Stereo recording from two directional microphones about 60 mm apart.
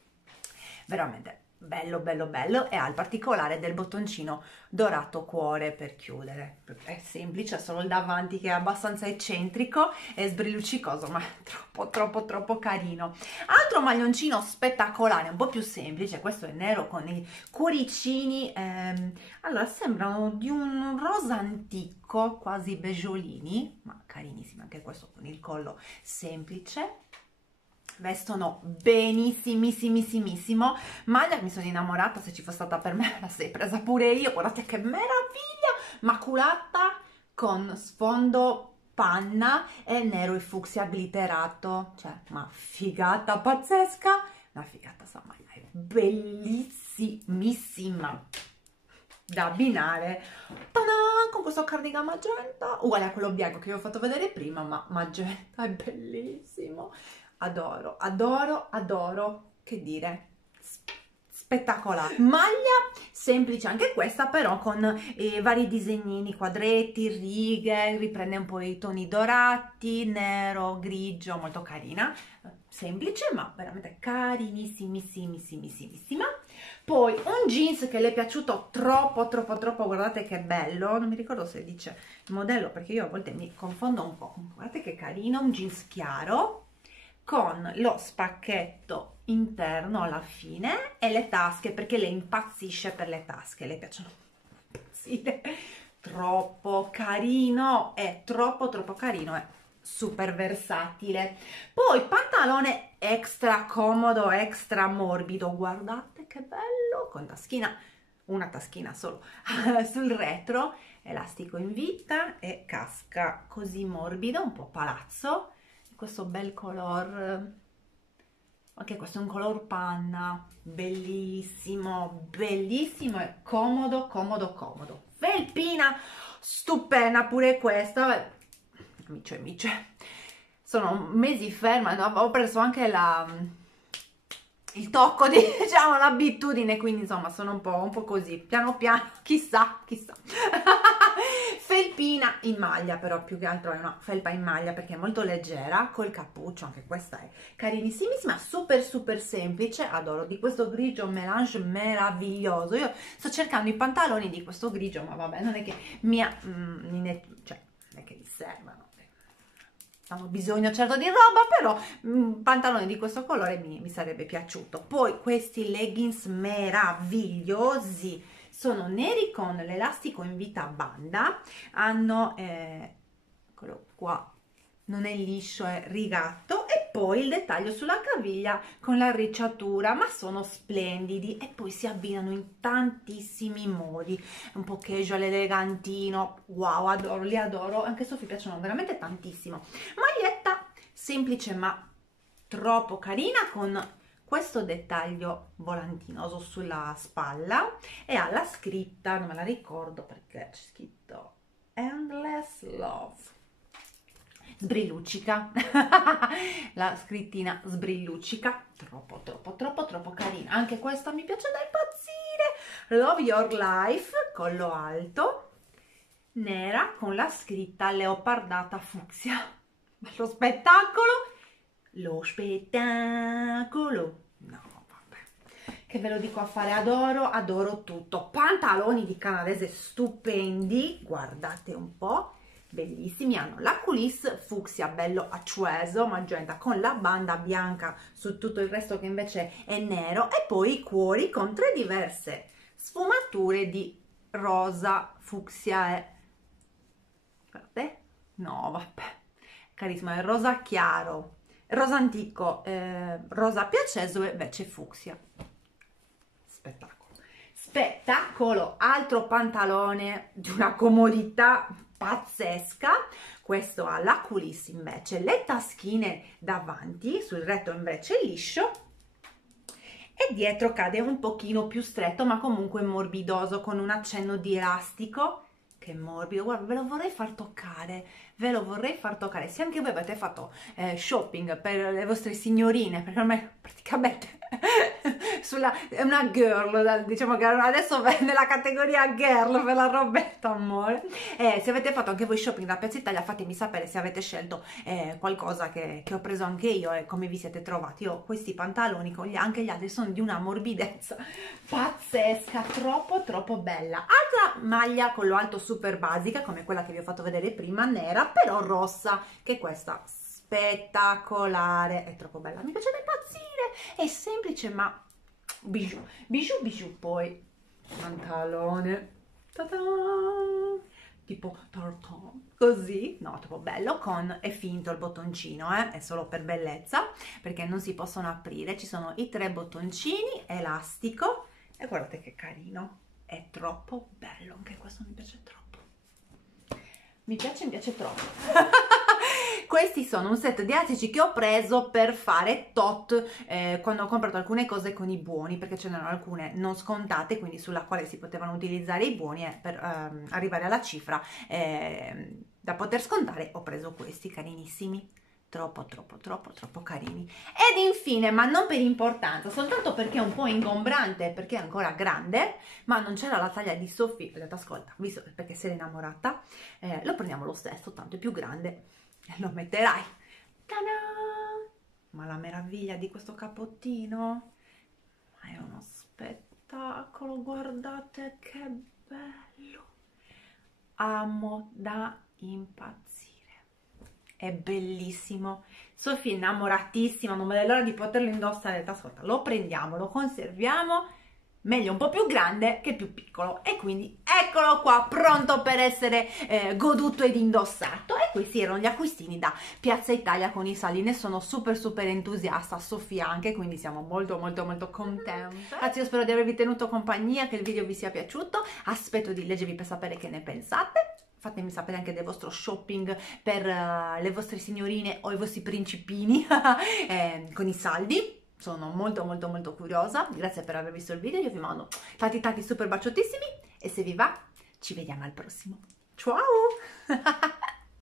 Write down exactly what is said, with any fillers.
veramente bello bello bello, e ha il particolare del bottoncino dorato cuore per chiudere. È semplice, solo il davanti che è abbastanza eccentrico e sbrilluccicoso, ma troppo troppo troppo carino. Altro maglioncino spettacolare, un po' più semplice, questo è nero con i cuoricini, ehm, allora sembrano di un rosa antico, quasi beggiolini, ma carinissimi anche questo, con il collo semplice. Vestono benissimissimo, maglia mi sono innamorata, se ci fosse stata per me la sei presa pure io, guardate che meraviglia, maculata con sfondo panna e nero e fucsia glitterato, cioè ma figata pazzesca, una figata, sta maglia è bellissimissima da abbinare con questo cardigan magenta uguale a quello bianco che vi ho fatto vedere prima, ma magenta è bellissimo. Adoro, adoro, adoro, che dire, spettacolare. Maglia semplice anche questa, però con eh, vari disegnini, quadretti, righe, riprende un po' i toni dorati, nero, grigio, molto carina. Semplice ma veramente carinissimissimissima. Poi un jeans che le è piaciuto troppo troppo troppo, guardate che bello, non mi ricordo se dice il modello perché io a volte mi confondo un po', guardate che carino, un jeans chiaro con lo spacchetto interno alla fine e le tasche, perché le impazzisce per le tasche, le piacciono impazzire, troppo carino, è troppo troppo carino, è super versatile. Poi pantalone extra comodo, extra morbido, guardate che bello, con taschina, una taschina solo sul retro, elastico in vita e casca così morbido, un po' palazzo, questo bel color, anche questo è un color panna, bellissimo, bellissimo e comodo, comodo, comodo. Felpina stupenda pure questa, amici e amici, sono mesi ferma, no? Ho preso anche la, il tocco, di, diciamo, l'abitudine, quindi insomma sono un po', un po' così, piano piano, chissà, chissà. Felpina in maglia, però più che altro è una felpa in maglia perché è molto leggera, col cappuccio, anche questa è carinissimissima, super super semplice, adoro, di questo grigio melange meraviglioso. Io sto cercando i pantaloni di questo grigio, ma vabbè, non è che mia, mm, cioè, non è che mi servono, non ho bisogno certo di roba, però un pantalone di questo colore mi, mi sarebbe piaciuto. Poi questi leggings meravigliosi, sono neri con l'elastico in vita a banda, hanno, eh, eccolo qua, non è liscio, è rigato, e poi il dettaglio sulla caviglia con l'arricciatura, ma sono splendidi e poi si abbinano in tantissimi modi, un po' casual, elegantino, wow, adoro, li adoro, anche a Sofì piacciono veramente tantissimo. Maglietta semplice ma troppo carina, con questo dettaglio volantinoso sulla spalla e ha la scritta, non me la ricordo perché c'è scritto Endless Love, sbrilluccica, la scrittina sbrilluccica, troppo troppo troppo troppo carina, anche questa mi piace da impazzire. Love Your Life, collo alto, nera con la scritta leopardata fucsia, Ma lo spettacolo? Lo spettacolo. No, vabbè. Che ve lo dico a fare, adoro, adoro tutto. Pantaloni di canadese stupendi, guardate un po'. Bellissimi, hanno la coulisse fucsia bello acquoso, magenta, con la banda bianca su tutto il resto che invece è nero, e poi i cuori con tre diverse sfumature di rosa, fucsia e... guardate, no vabbè, carissimo, è rosa chiaro, rosa antico, eh, rosa più acceso e invece fucsia. Spettacolo, spettacolo, altro pantalone di una comodità pazzesca. Questo ha la coulisse invece, le taschine davanti, sul retro invece liscio, e dietro cade un pochino più stretto ma comunque morbidoso, con un accenno di elastico. Che morbido, guarda, ve lo vorrei far toccare, ve lo vorrei far toccare. Se anche voi avete fatto eh, shopping per le vostre signorine, perché ormai praticamente sulla, è una girl, diciamo che adesso nella categoria girl per la robetta, amore. Eh, se avete fatto anche voi shopping da Piazza Italia, fatemi sapere se avete scelto eh, qualcosa che, che ho preso anche io e come vi siete trovati. Io questi pantaloni, con gli, anche gli altri, sono di una morbidezza pazzesca, troppo troppo bella. Altra maglia con lo alto super basica, come quella che vi ho fatto vedere prima, nera però rossa, che è questa, spettacolare, è troppo bella, mi piace da impazzire, è semplice ma bijou, bijou, bijou. Poi pantalone tipo tartan, così, no, troppo bello, con, è finto il bottoncino, eh, è solo per bellezza, perché non si possono aprire, ci sono i tre bottoncini, elastico, e guardate che carino, è troppo bello, anche questo mi piace troppo, mi piace, mi piace troppo. Questi sono un set di elastici che ho preso per fare tot eh, quando ho comprato alcune cose con i buoni, perché ce n'erano alcune non scontate, quindi sulla quale si potevano utilizzare i buoni, e per ehm, arrivare alla cifra eh, da poter scontare ho preso questi carinissimi, troppo troppo troppo troppo carini. Ed infine, ma non per importanza, soltanto perché è un po' ingombrante, perché è ancora grande, ma non c'era la taglia di Sofì, ho detto ascolta, visto perché sei innamorata, eh, lo prendiamo lo stesso, tanto è più grande, lo metterai. Ta-da! Ma la meraviglia di questo cappottino, ma è uno spettacolo, guardate che bello, amo da impazzire, è bellissimo. Sofì è innamoratissima, non vede l'ora di poterlo indossare. Ascolta, lo prendiamo, lo conserviamo, meglio un po' più grande che più piccolo, e quindi eccolo qua, pronto per essere eh, goduto ed indossato. E questi erano gli acquistini da Piazza Italia con i saldi, ne sono super super entusiasta, Sofia anche, quindi siamo molto molto molto contenti. Ragazzi, io spero di avervi tenuto compagnia, che il video vi sia piaciuto, aspetto di leggervi per sapere che ne pensate. Fatemi sapere anche del vostro shopping per uh, le vostre signorine o i vostri principini eh, con i saldi. Sono molto molto molto curiosa. Grazie per aver visto il video, io vi mando tanti tanti super baciottissimi e se vi va ci vediamo al prossimo. Ciao!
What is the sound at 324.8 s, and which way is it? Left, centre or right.
Speech, centre.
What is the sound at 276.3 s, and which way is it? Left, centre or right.
A woman's voice, centre.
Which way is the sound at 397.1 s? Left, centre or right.
Centre.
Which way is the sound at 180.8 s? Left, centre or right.
Centre.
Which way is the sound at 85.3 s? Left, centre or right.
Centre.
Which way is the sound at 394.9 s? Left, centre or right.
Centre.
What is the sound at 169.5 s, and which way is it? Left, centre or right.
Speech, left.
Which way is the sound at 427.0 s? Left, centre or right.
Centre.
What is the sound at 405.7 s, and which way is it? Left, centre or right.
A woman's voice, centre.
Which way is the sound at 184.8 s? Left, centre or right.
Centre.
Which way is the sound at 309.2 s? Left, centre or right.
Right.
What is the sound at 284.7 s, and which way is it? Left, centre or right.
Laughter, centre.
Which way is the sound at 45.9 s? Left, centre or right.
Right.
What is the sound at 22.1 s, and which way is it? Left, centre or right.
Speech, centre.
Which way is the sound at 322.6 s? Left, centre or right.
Centre.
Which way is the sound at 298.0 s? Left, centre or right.
Centre.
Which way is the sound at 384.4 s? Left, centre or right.
Centre.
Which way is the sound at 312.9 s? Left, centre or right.
Right.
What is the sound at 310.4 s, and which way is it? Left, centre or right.
Speech, right.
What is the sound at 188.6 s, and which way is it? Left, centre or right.
Speech, centre.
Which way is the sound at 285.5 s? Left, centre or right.
Centre.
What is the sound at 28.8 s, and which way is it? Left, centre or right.
Speech, right.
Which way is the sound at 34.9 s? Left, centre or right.
Right.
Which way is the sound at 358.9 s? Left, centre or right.
Left.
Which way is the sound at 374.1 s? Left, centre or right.
Centre.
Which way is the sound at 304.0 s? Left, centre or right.
Right.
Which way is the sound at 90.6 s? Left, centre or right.
Centre.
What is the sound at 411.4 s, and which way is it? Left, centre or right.
A woman's voice, centre.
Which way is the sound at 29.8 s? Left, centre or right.
Centre.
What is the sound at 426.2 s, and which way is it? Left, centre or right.
Speech, centre.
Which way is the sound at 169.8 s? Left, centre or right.
Centre.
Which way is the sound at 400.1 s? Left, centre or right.
Right.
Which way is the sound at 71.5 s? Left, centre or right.
Left.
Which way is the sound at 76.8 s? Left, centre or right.
Centre.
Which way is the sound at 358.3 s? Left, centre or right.
Centre.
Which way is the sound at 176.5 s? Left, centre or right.
Centre.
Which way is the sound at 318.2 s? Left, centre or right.
Centre.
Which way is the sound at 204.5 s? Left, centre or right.
Left.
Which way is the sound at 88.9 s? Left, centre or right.
Left.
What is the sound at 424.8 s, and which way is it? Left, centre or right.
Speech, right.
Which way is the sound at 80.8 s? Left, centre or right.
Centre.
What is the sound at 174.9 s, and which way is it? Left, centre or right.
Speech, centre.